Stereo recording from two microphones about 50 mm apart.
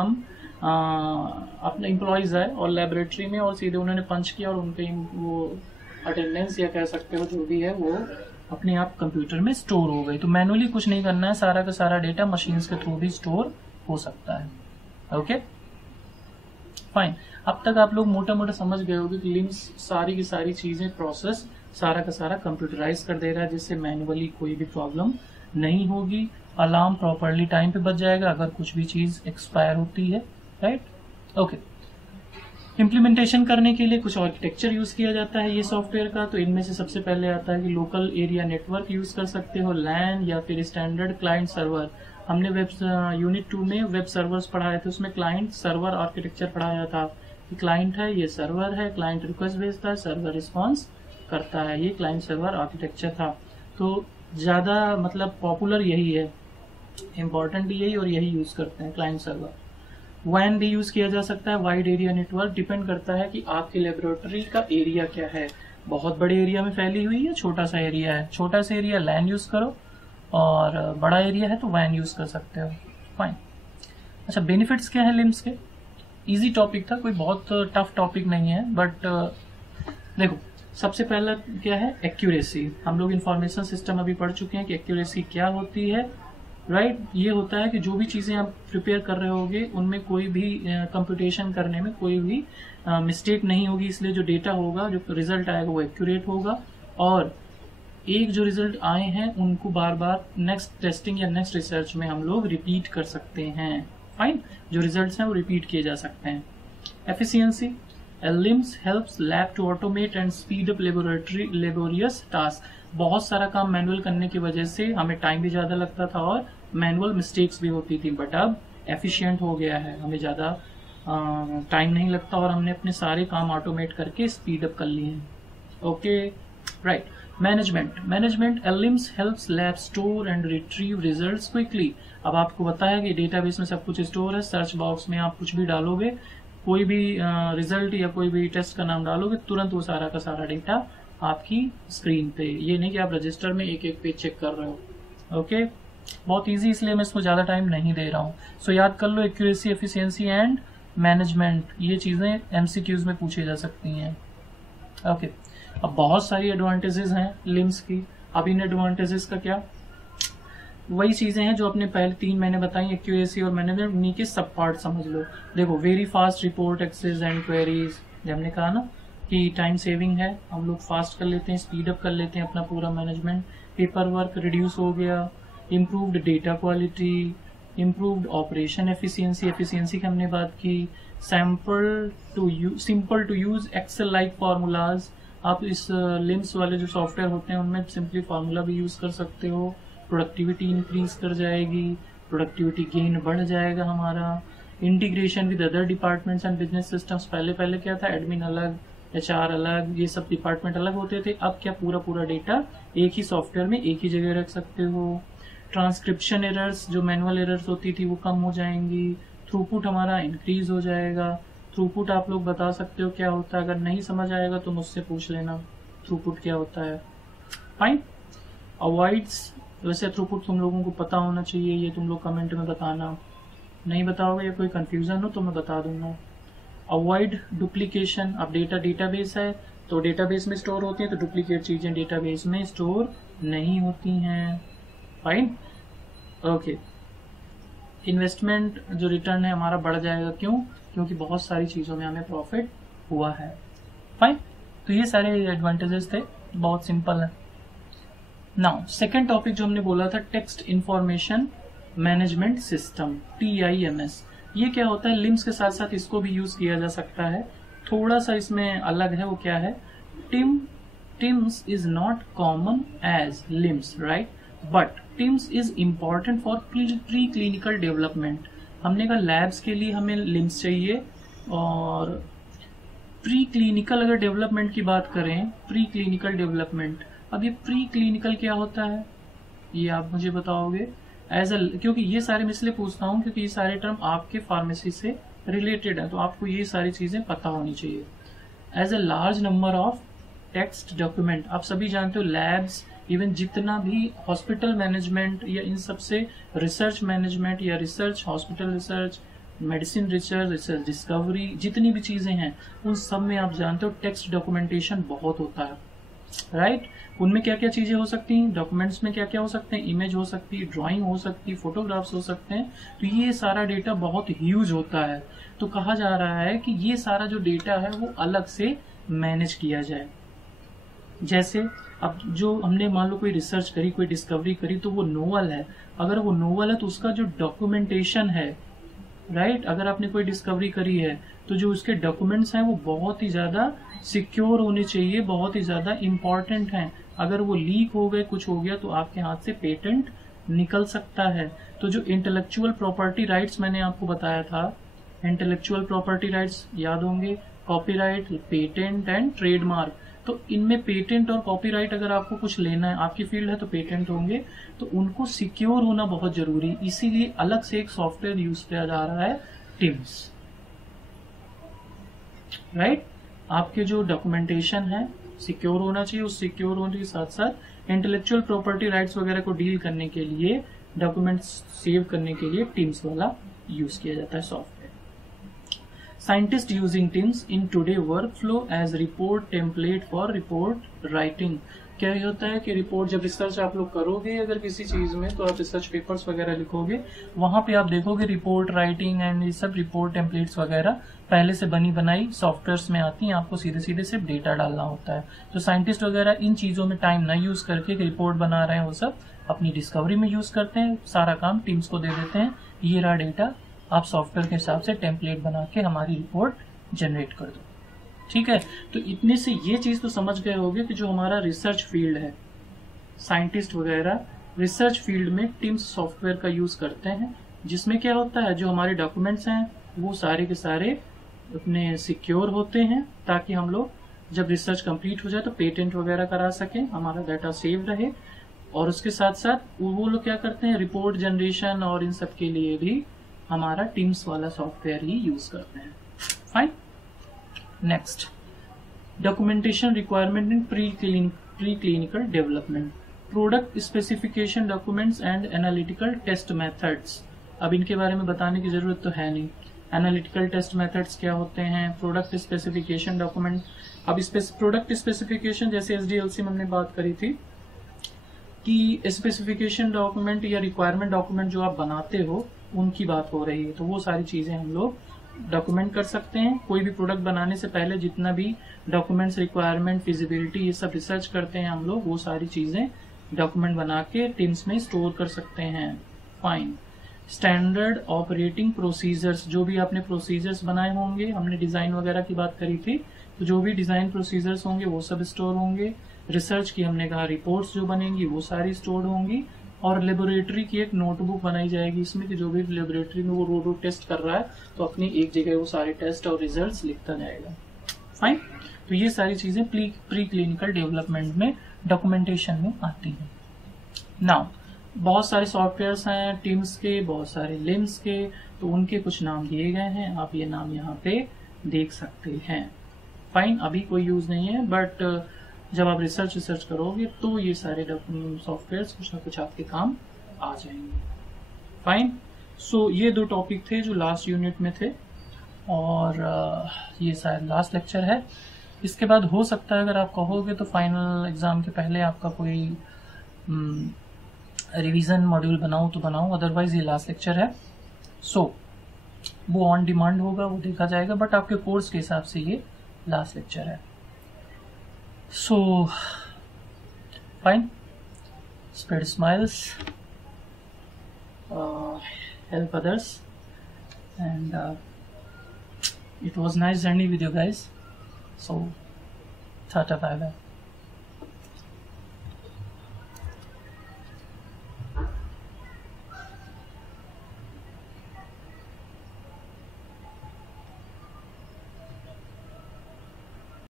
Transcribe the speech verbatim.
हम अपने एम्प्लॉयज़ आए और लेबोरेटरी में और सीधे उन्होंने पंच किया और उनके वो अटेंडेंस या कह सकते हो जो भी है वो अपने आप कंप्यूटर में स्टोर हो गई। तो मैनुअली कुछ नहीं करना है, सारा का सारा डेटा मशीन्स के थ्रू भी स्टोर हो सकता है। ओके फाइन, अब तक आप लोग मोटा मोटा समझ गए होंगे कि लिम्स सारी की सारी चीजें प्रोसेस सारा का सारा कंप्यूटराइज कर दे रहा है, जिससे मैनुअली कोई भी प्रॉब्लम नहीं होगी। अलार्म प्रॉपरली टाइम पे बज जाएगा अगर कुछ भी चीज एक्सपायर होती है, राइट। ओके, इम्प्लीमेंटेशन करने के लिए कुछ आर्किटेक्चर यूज किया जाता है ये सॉफ्टवेयर का। तो इनमें से सबसे पहले आता है कि लोकल एरिया नेटवर्क यूज कर सकते हो, लैन या फिर स्टैंडर्ड क्लाइंट सर्वर। हमने वेब यूनिट टू में वेब सर्वर्स पढ़ाए थे, उसमें क्लाइंट सर्वर आर्किटेक्चर पढ़ाया था कि क्लाइंट है, ये सर्वर है, क्लाइंट रिक्वेस्ट भेजता है, सर्वर रिस्पॉन्स करता है, ये क्लाइंट सर्वर आर्किटेक्चर था। तो ज्यादा मतलब पॉपुलर यही है, इंपॉर्टेंट यही और यही यूज करते हैं क्लाइंट सर्वर। वैन भी यूज किया जा सकता है, वाइड एरिया नेटवर्क। डिपेंड करता है कि आपके लेबोरेटरी का एरिया क्या है, बहुत बड़े एरिया में फैली हुई है, छोटा सा एरिया है। छोटा सा एरिया लैन यूज करो और बड़ा एरिया है तो वैन यूज कर सकते हो। फाइन, अच्छा बेनिफिट्स क्या है लिम्स के? इजी टॉपिक था, कोई बहुत टफ टॉपिक नहीं है, बट देखो सबसे पहला क्या है, एक्यूरेसी। हम लोग इंफॉर्मेशन सिस्टम अभी पढ़ चुके हैं कि एक्यूरेसी क्या होती है, राइट right? ये होता है कि जो भी चीजें आप प्रिपेयर कर रहे होगे उनमें कोई भी कंप्यूटेशन करने में कोई भी मिस्टेक नहीं होगी, इसलिए जो डेटा होगा, जो रिजल्ट आएगा वो एक्यूरेट होगा। और एक जो रिजल्ट आए हैं उनको बार बार नेक्स्ट टेस्टिंग या नेक्स्ट रिसर्च में हम लोग रिपीट कर सकते हैं। फाइन, जो रिजल्ट्स हैं वो रिपीट किए जा सकते हैं। Efficiency, limbs helps lab to automate and speed up laboratory laborious task. बहुत सारा काम मैनुअल करने की वजह से हमें टाइम भी ज्यादा लगता था और मैनुअल मिस्टेक्स भी होती थी, बट अब एफिशिएंट हो गया है, हमें ज्यादा टाइम नहीं लगता और हमने अपने सारे काम ऑटोमेट करके स्पीड अप कर लिए हैं। Okay right, management management limbs helps lab store and retrieve results quickly. अब आपको बताया कि डेटाबेस में सब कुछ स्टोर है, सर्च बॉक्स में आप कुछ भी डालोगे, कोई भी रिजल्ट या कोई भी टेस्ट का नाम डालोगे, तुरंत वो सारा का सारा डेटा आपकी स्क्रीन पे। ये नहीं कि आप रजिस्टर में एक एक पेज चेक कर रहे हो। ओके, बहुत इजी, इसलिए मैं इसको ज्यादा टाइम नहीं दे रहा हूँ। सो याद कर लो, एक्यूरेसी, एफिशिएंसी एंड मैनेजमेंट, ये चीजें एमसीक्यूज में पूछी जा सकती हैं। ओके, अब बहुत सारी एडवांटेजेस हैं लिम्स की। अब इन एडवांटेजेस का क्या, वही चीजें हैं जो अपने पहले तीन मैंने बताई, एक्यूरेसी और मैंने उन्हीं के सब पार्ट समझ लो। देखो, very fast report access and queries, जब हमने कहा ना कि टाइम सेविंग है, हम लोग फास्ट कर लेते हैं, स्पीड अप कर लेते हैं अपना पूरा मैनेजमेंट, पेपर वर्क रिड्यूस हो गया, improved data quality, improved operation efficiency, efficiency की हमने बात की, sample to use, simple to use Excel like formulas, आप इस लिम्स वाले जो सॉफ्टवेयर होते हैं उनमें सिंपली फार्मूला भी यूज कर सकते हो, प्रोडक्टिविटी इंक्रीज कर जाएगी, प्रोडक्टिविटी गेन बढ़ जाएगा हमारा, integration with other departments and business systems. पहले पहले क्या था, एडमिन अलग, एचआर अलग, ये सब डिपार्टमेंट अलग होते थे, अब क्या पूरा पूरा डेटा एक ही सॉफ्टवेयर में एक ही जगह रख सकते हो। ट्रांसक्रिप्शन एरर्स, जो मैनुअल एरर्स होती थी वो कम हो जाएंगी, थ्रूपुट हमारा इंक्रीज हो जाएगा। थ्रूपुट आप लोग बता सकते हो क्या होता है, अगर नहीं समझ आएगा तो मुझसे पूछ लेना थ्रूपुट क्या होता है। फाइन, अवॉइड्स, वैसे थ्रूपुट तुम लोगों को पता होना चाहिए, ये तुम लोग कमेंट में बताना, नहीं बताओगे या कोई कंफ्यूजन हो तो मैं बता दूंगा। अवॉइड डुप्लीकेशन, अब डेटा डेटाबेस है तो डेटाबेस में स्टोर होती है, तो डुप्लीकेट चीजें डेटाबेस में स्टोर नहीं होती हैं। Fine, okay. इन्वेस्टमेंट जो रिटर्न है हमारा बढ़ जाएगा, क्यों, क्योंकि बहुत सारी चीजों में हमें प्रॉफिट हुआ है। फाइन, तो ये सारे एडवांटेजेस थे, बहुत सिंपल है। नाउ सेकेंड टॉपिक जो हमने बोला था, text information management system, T I am S. ये क्या होता है, लिम्स के साथ साथ इसको भी यूज किया जा सकता है, थोड़ा सा इसमें अलग है। वो क्या है, Tim teams is not common as limbs, right, but teams is important for pre clinical development. हमने कहा लैब्स के लिए हमें लिम्स चाहिए, और प्री क्लिनिकल अगर डेवलपमेंट की बात करें, प्री क्लिनिकल डेवलपमेंट, अब ये प्री क्लिनिकल क्या होता है ये आप मुझे बताओगे एज अ, क्योंकि ये सारे मैं इसलिए पूछता हूँ क्योंकि ये सारे टर्म आपके फार्मेसी से रिलेटेड है, तो आपको ये सारी चीजें पता होनी चाहिए। As a large number of text document, आप सभी जानते हो लैब्स, इवन जितना भी हॉस्पिटल मैनेजमेंट या इन सब से रिसर्च मैनेजमेंट या research, hospital research, medicine research, research discovery, जितनी भी चीजें हैं उन सब में आप जानते हो टेक्स्ट डॉक्यूमेंटेशन बहुत होता है। राइट। उनमें क्या क्या चीजें हो सकती हैं, डॉक्यूमेंट्स में क्या क्या हो सकते हैं, इमेज हो सकती है, ड्राइंग हो सकती है, फोटोग्राफ्स हो सकते हैं। तो ये सारा डेटा बहुत ह्यूज होता है, तो कहा जा रहा है कि ये सारा जो डेटा है वो अलग से मैनेज किया जाए। जैसे अब जो हमने मान लो कोई रिसर्च करी, कोई डिस्कवरी करी, तो वो नोवेल है, अगर वो नोवेल है तो उसका जो डॉक्यूमेंटेशन है, राइट, अगर आपने कोई डिस्कवरी करी है तो जो उसके डॉक्यूमेंट्स हैं वो बहुत ही ज्यादा सिक्योर होने चाहिए, बहुत ही ज्यादा इंपॉर्टेंट हैं। अगर वो लीक हो गए, कुछ हो गया, तो आपके हाथ से पेटेंट निकल सकता है। तो जो इंटेलेक्चुअल प्रॉपर्टी राइट्स मैंने आपको बताया था, इंटेलेक्चुअल प्रॉपर्टी राइट्स याद होंगे, कॉपीराइट, पेटेंट एंड ट्रेडमार्क। तो इनमें पेटेंट और कॉपीराइट अगर आपको कुछ लेना है, आपकी फील्ड है तो पेटेंट होंगे, तो उनको सिक्योर होना बहुत जरूरी, इसीलिए अलग से एक सॉफ्टवेयर यूज किया जा रहा है, टिम्स, राइट। आपके जो डॉक्यूमेंटेशन है सिक्योर होना चाहिए, उस सिक्योर होने के साथ साथ इंटेलेक्चुअल प्रॉपर्टी राइट्स वगैरह को डील करने के लिए, डॉक्यूमेंट्स सेव करने के लिए टिम्स वाला यूज किया जाता है software. Scientists using TIMS in today workflow as report template for report writing। क्या होता है कि रिपोर्ट जब रिसर्च आप लोग करोगे अगर किसी चीज में, तो आप रिसर्च पेपर्स वगैरह लिखोगे, वहां पे आप देखोगे रिपोर्ट राइटिंग एंड ये सब रिपोर्ट टेम्पलेट्स वगैरह पहले से बनी बनाई सॉफ्टवेयर्स में आती हैं, आपको सीधे सीधे सिर्फ डेटा डालना होता है। तो साइंटिस्ट वगैरह इन चीजों में टाइम ना यूज करके रिपोर्ट बना रहे हैं, वो सब अपनी डिस्कवरी में यूज करते हैं, सारा काम टीम्स को दे देते हैं, ये रहा डेटा, आप सॉफ्टवेयर के हिसाब से टेम्पलेट बना के हमारी रिपोर्ट जनरेट कर दो। ठीक है, तो इतने से ये चीज तो समझ गए होंगे कि जो हमारा रिसर्च फील्ड है, साइंटिस्ट वगैरह रिसर्च फील्ड में टिम्स सॉफ्टवेयर का यूज करते हैं, जिसमें क्या होता है, जो हमारे डॉक्यूमेंट्स हैं वो सारे के सारे अपने सिक्योर होते हैं, ताकि हम लोग जब रिसर्च कंप्लीट हो जाए तो पेटेंट वगैरह करा सके, हमारा डाटा सेव रहे। और उसके साथ साथ वो लोग क्या करते हैं, रिपोर्ट जनरेशन और इन सब के लिए भी हमारा टिम्स वाला सॉफ्टवेयर ही यूज करते हैं। Fine, next, documentation requirement in pre pre clinical development, product specification documents and analytical test methods. अब इनके बारे में बताने की जरूरत तो है नहीं, एनालिटिकल टेस्ट मेथड्स क्या होते हैं, प्रोडक्ट स्पेसिफिकेशन डॉक्यूमेंट। अब प्रोडक्ट स्पेसिफिकेशन जैसे एसडीएलसी में हमने बात करी थी कि स्पेसिफिकेशन डॉक्यूमेंट या रिक्वायरमेंट डॉक्यूमेंट जो आप बनाते हो उनकी बात हो रही है, तो वो सारी चीजें हम लोग डॉक्यूमेंट कर सकते हैं। कोई भी प्रोडक्ट बनाने से पहले जितना भी डॉक्यूमेंट्स, रिक्वायरमेंट, फिजिबिलिटी, ये सब रिसर्च करते हैं हम लोग, वो सारी चीजें डॉक्यूमेंट बना के टिम्स में स्टोर कर सकते हैं। फाइन, स्टैंडर्ड ऑपरेटिंग प्रोसीजर्स, जो भी आपने प्रोसीजर्स बनाए होंगे, हमने डिजाइन वगैरह की बात करी थी, तो जो भी डिजाइन प्रोसीजर्स होंगे वो सब स्टोर होंगे। रिसर्च की हमने कहा रिपोर्ट्स जो बनेंगी वो सारी स्टोर होंगी, और लेबोरेटरी की एक नोटबुक बनाई जाएगी इसमें कि जो भी लेबोरेटरी में वो रो रो टेस्ट कर रहा है तो अपनी एक जगह वो सारे टेस्ट और रिजल्ट्स लिखता जाएगा। फाइन, तो ये सारी चीजें प्री प्री क्लिनिकल डेवलपमेंट में डॉक्यूमेंटेशन में आती हैं। नाउ बहुत सारे सॉफ्टवेयर्स हैं टिम्स के, बहुत सारे लिम्स के, तो उनके कुछ नाम दिए गए हैं, आप ये नाम यहाँ पे देख सकते हैं। फाइन, अभी कोई यूज नहीं है, बट जब आप रिसर्च रिसर्च करोगे तो ये सारे सॉफ्टवेयर कुछ ना कुछ आपके काम आ जाएंगे। फाइन, सो ये दो टॉपिक थे जो लास्ट यूनिट में थे, और ये शायद लास्ट लेक्चर है। इसके बाद हो सकता है अगर आप कहोगे तो फाइनल एग्जाम के पहले आपका कोई रिवीजन मॉड्यूल बनाऊं तो बनाऊं, अदरवाइज ये लास्ट लेक्चर है। सो so, वो ऑन डिमांड होगा, वो देखा जाएगा, बट आपके कोर्स के हिसाब से ये लास्ट लेक्चर है। So, fine. Spread smiles, uh, help others, and uh, it was nice journey with you guys. So, tata bye bye.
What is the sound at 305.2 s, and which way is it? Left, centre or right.
Speech, centre.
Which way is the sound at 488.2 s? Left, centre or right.
Centre.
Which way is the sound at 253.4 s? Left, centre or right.
Right.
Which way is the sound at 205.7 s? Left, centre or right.
Centre.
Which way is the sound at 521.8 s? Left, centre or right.
Centre.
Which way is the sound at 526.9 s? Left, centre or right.
Right.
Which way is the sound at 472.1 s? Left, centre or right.
Right.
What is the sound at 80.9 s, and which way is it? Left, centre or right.
Speech, centre.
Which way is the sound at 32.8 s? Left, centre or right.
Centre.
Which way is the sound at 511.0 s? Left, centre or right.
Centre.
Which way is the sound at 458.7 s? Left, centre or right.
Right.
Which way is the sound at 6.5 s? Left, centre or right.
Right.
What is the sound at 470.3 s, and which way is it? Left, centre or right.
Speech, right.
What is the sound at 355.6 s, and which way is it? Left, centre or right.
Speech, centre.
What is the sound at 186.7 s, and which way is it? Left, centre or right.
Speech, centre.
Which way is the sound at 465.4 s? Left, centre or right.
Right.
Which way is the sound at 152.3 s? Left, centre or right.
Centre.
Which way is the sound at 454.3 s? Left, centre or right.
Centre.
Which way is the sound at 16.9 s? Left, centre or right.
Right.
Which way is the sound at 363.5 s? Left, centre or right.
Centre.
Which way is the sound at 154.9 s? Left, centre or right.
Centre.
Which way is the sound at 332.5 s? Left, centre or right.
Right.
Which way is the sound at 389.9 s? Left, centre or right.
Centre.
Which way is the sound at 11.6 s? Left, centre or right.
Right.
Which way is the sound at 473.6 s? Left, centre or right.
Centre.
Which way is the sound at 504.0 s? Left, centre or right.
Centre.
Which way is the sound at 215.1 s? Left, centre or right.
Centre.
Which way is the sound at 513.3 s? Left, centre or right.
Centre.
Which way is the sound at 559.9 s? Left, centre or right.
Centre.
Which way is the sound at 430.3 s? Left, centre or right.
Right.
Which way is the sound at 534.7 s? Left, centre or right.
Right.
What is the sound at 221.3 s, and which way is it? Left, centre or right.
A woman's voice, centre.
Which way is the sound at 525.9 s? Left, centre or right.
Right.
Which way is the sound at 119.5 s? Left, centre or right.
Centre.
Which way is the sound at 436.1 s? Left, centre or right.
Centre.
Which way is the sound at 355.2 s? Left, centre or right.
Right.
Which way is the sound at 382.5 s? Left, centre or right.
Right.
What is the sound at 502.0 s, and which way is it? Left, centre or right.
Speech, centre.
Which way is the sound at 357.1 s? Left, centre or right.
Right.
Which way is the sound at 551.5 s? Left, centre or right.
Centre.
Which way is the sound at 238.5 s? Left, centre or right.
Centre.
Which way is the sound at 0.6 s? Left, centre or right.
Right.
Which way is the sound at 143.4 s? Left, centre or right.
Centre.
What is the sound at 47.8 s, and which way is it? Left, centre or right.
Speech, centre.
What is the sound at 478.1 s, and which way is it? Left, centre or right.
Speech, centre.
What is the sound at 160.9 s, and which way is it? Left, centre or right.
Speech, centre.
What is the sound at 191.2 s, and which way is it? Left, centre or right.
Speech, centre.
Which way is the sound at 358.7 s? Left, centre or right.
Centre.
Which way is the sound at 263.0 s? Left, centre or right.
Centre.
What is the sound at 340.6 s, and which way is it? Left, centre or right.
Speech, centre.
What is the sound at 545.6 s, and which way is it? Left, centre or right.
Speech, right.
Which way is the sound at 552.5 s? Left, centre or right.
Centre.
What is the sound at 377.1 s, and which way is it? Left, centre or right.
Speech, right.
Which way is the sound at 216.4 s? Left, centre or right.
Right.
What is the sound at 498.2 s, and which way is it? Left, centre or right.
Speech, right.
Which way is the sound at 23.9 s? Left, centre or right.
Centre.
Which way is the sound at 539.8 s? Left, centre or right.
Centre.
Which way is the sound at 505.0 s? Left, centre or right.
Centre.